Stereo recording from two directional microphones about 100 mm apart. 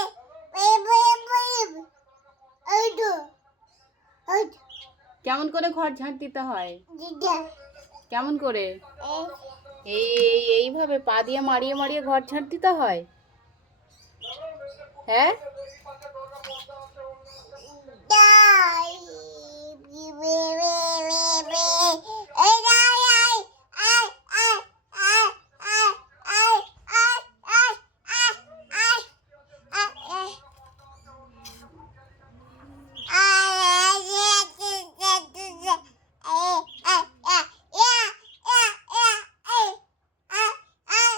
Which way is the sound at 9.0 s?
55° right (ahead or behind).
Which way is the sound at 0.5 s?
25° right (ahead or behind).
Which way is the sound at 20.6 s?
15° right (ahead or behind).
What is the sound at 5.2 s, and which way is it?
A woman's voice, 25° right (ahead or behind).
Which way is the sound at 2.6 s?
35° right (ahead or behind).